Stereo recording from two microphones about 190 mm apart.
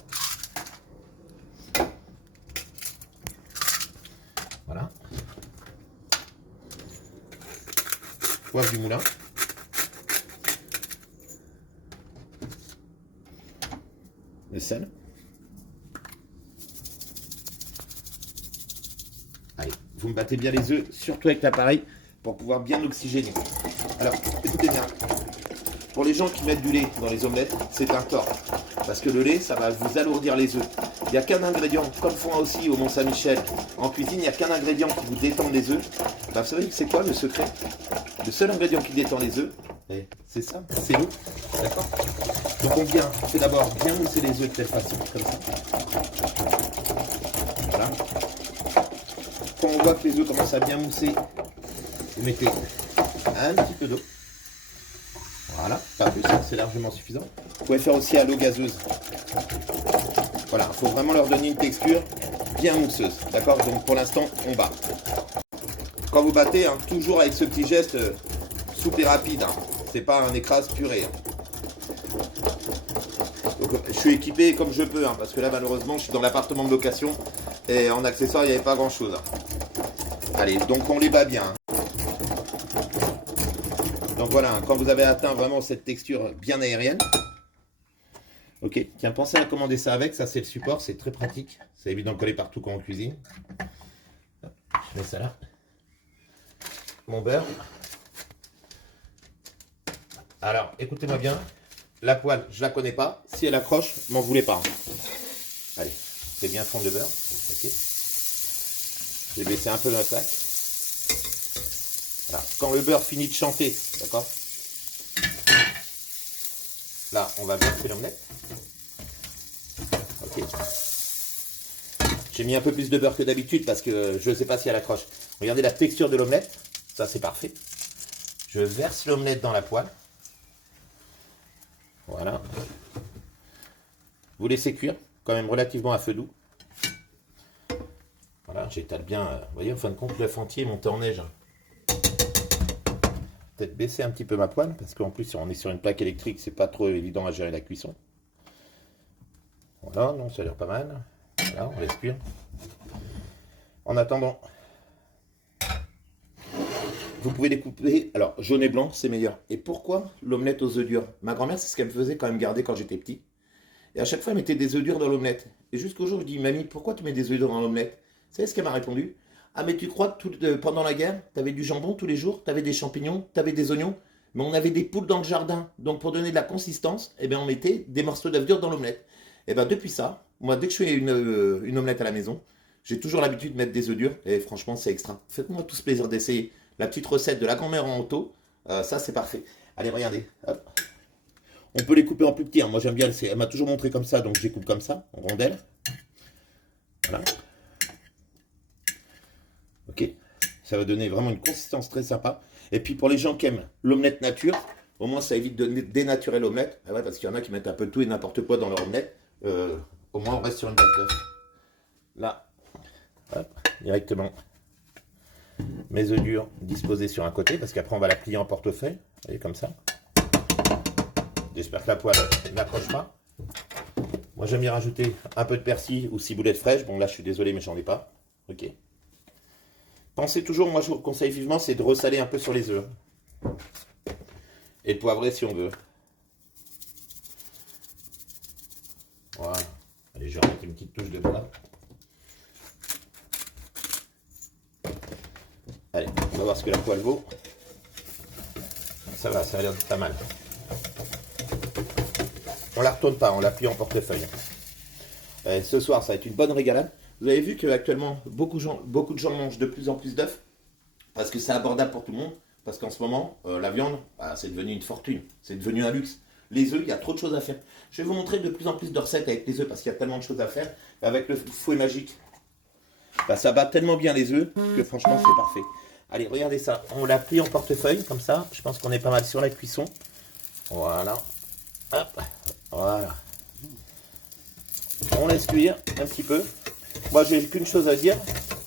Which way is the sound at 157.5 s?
30° left (ahead or behind).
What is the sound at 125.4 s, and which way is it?
Frying, 25° left (ahead or behind).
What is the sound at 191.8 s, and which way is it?
Speech, 45° left (ahead or behind).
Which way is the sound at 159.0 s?
25° left (ahead or behind).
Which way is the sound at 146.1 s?
60° left (ahead or behind).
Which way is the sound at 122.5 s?
30° left (ahead or behind).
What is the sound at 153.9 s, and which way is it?
Speech, 20° left (ahead or behind).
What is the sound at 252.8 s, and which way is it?
Speech, 20° left (ahead or behind).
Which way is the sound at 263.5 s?
25° left (ahead or behind).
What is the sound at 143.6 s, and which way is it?
Speech, 10° left (ahead or behind).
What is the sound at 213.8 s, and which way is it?
Speech, 20° left (ahead or behind).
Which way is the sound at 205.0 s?
40° left (ahead or behind).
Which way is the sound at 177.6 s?
25° left (ahead or behind).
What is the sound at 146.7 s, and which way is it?
Speech, 30° left (ahead or behind).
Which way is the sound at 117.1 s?
25° left (ahead or behind).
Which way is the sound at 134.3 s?
30° left (ahead or behind).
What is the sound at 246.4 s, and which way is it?
Speech, 30° left (ahead or behind).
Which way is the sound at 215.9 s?
15° left (ahead or behind).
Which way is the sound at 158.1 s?
45° left (ahead or behind).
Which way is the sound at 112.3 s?
25° left (ahead or behind).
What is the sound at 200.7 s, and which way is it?
Speech, 45° left (ahead or behind).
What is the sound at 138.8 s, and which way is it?
Speech, 35° left (ahead or behind).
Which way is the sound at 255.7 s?
25° left (ahead or behind).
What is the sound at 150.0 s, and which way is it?
Speech, 15° left (ahead or behind).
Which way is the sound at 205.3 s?
25° left (ahead or behind).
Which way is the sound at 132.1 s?
30° left (ahead or behind).